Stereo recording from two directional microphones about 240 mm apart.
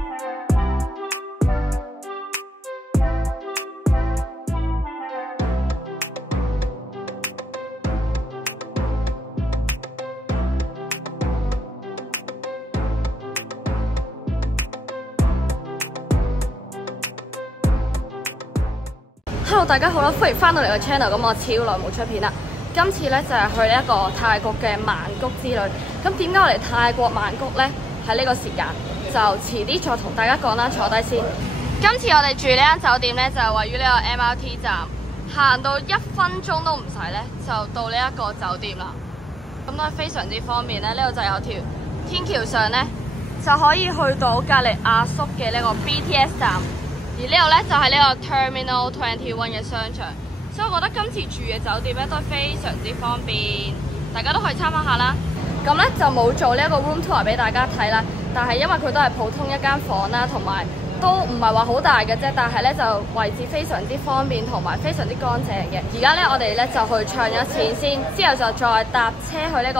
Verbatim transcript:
Hello 大家好啦，歡迎翻到嚟個 channel。咁我超耐冇出片啦。今次咧就係去呢一個泰國嘅曼谷之旅。咁點解我嚟泰國曼谷咧？喺呢個時間就遲啲再同大家講啦。坐低先。今次我哋住呢間酒店咧，就位於呢個 M R T 站，行到一分鐘都唔使咧，就到呢一個酒店啦。咁都係非常之方便咧。呢度就有條天橋上咧，就可以去到隔離阿叔嘅呢個 B T S 站。而呢度咧就係呢個 Terminal Twenty One 嘅商場，所以我覺得今次住嘅酒店咧都係非常之方便，大家都可以參考下啦。咁咧就冇做呢一個 room tour 俾大家睇啦，但係因為佢都係普通一間房啦，同埋都唔係話好大嘅啫，但係咧就位置非常之方便，同埋非常之乾淨嘅。而家咧我哋咧就去唱咗錢先，之後就再搭車去呢個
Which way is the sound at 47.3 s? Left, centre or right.
Centre.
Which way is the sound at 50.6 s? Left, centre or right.
Centre.